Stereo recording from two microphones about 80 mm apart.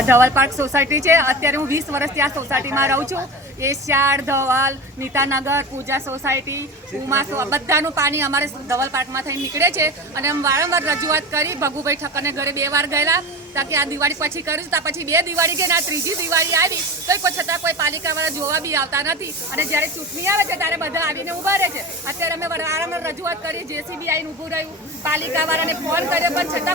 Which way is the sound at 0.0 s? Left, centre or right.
Right.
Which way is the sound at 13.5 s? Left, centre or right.
Right.